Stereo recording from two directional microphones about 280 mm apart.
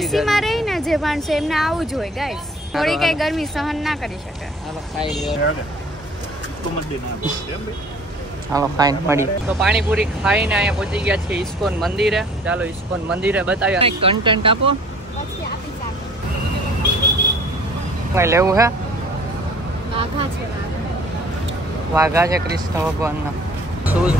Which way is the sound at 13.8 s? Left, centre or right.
Centre.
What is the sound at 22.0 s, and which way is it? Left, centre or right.
Speech, centre.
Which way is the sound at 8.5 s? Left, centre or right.
Centre.